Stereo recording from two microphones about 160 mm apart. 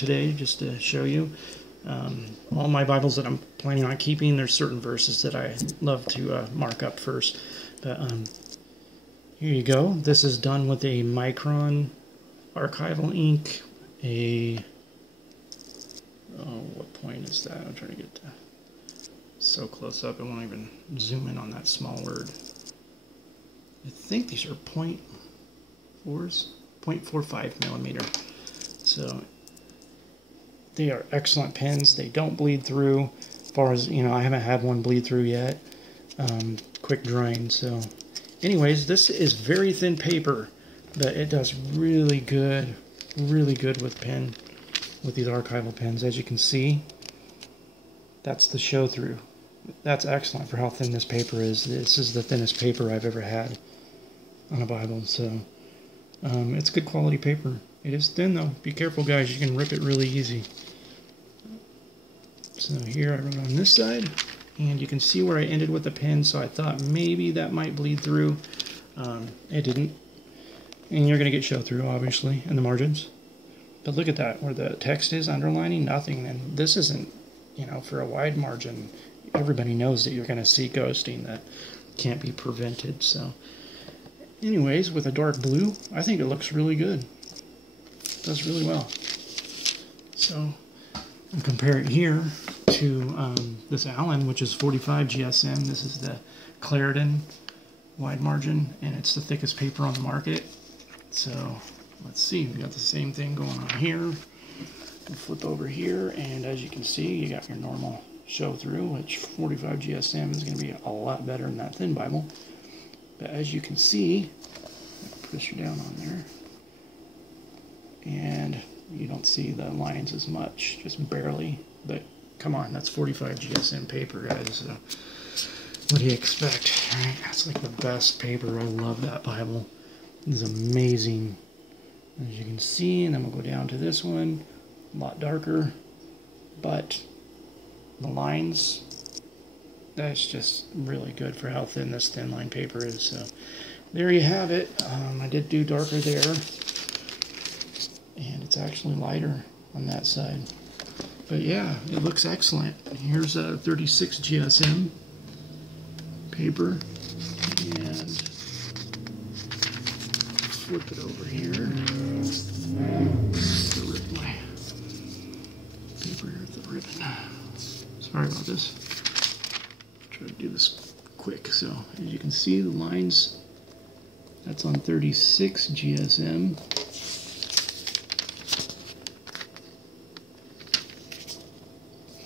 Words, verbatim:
today just to show you. Um, all my Bibles that I'm planning on keeping, there's certain verses that I love to uh, mark up first. But um, here you go. This is done with a Micron archival ink. A oh, what point is that? I'm trying to get to so close up. I won't even zoom in on that small word. I think these are point fours, point four five millimeter. So they are excellent pens. They don't bleed through. As far as, you know, I haven't had one bleed through yet. Um, quick drying. So anyways, this is very thin paper, but it does really good, really good with pen, with these archival pens. As you can see, that's the show through. That's excellent for how thin this paper is. This is the thinnest paper I've ever had on a Bible. So um, it's good quality paper. It is thin though. Be careful, guys. You can rip it really easy. So here I wrote on this side, and you can see where I ended with the pen, so I thought maybe that might bleed through. Um, it didn't. And you're going to get show through, obviously, in the margins. But look at that, where the text is underlining, nothing. And this isn't, you know, for a wide margin. Everybody knows that you're going to see ghosting. That can't be prevented. So anyways, with a dark blue, I think it looks really good. It does really well. So I'll compare it here to um, this Allen, which is forty-five G S M. This is the Clarendon wide margin, and it's the thickest paper on the market. So let's see, we got the same thing going on here. We'll flip over here, and as you can see, you got your normal show through, which forty-five G S M is going to be a lot better than that thin Bible. But as you can see, push you down on there, and you don't see the lines as much, just barely. But come on, that's forty-five G S M paper, guys. So what do you expect, right? That's like the best paper. I love that Bible. It is amazing, as you can see. And then we'll go down to this one, a lot darker, but the lines, that's just really good for how thin this thin line paper is. So there you have it. Um, I did do darker there, and it's actually lighter on that side. But yeah, it looks excellent. Here's a thirty-six G S M paper, and flip it over here. Just to rip my paper here with the ribbon. Sorry about this. Try to do this quick. So as you can see, the lines, that's on thirty-six G S M.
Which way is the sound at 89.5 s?
35° left (ahead or behind).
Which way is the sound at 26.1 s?
20° left (ahead or behind).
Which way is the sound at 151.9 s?
15° left (ahead or behind).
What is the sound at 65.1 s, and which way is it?
Speech, 5° left (ahead or behind).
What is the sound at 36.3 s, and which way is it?
Speech, 40° left (ahead or behind).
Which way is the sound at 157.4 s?
5° left (ahead or behind).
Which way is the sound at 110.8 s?
10° left (ahead or behind).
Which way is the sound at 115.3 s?
10° left (ahead or behind).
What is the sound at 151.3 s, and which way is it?
Speech, 5° left (ahead or behind).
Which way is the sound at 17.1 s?
10° left (ahead or behind).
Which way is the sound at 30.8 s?
5° left (ahead or behind).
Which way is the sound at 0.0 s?
10° left (ahead or behind).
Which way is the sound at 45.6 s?
15° left (ahead or behind).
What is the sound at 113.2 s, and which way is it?
Speech, 10° left (ahead or behind).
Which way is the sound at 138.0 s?
10° left (ahead or behind).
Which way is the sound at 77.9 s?
10° right (ahead or behind).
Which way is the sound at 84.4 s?
5° left (ahead or behind).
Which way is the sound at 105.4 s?
Centre (ahead or behind).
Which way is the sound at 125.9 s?
10° left (ahead or behind).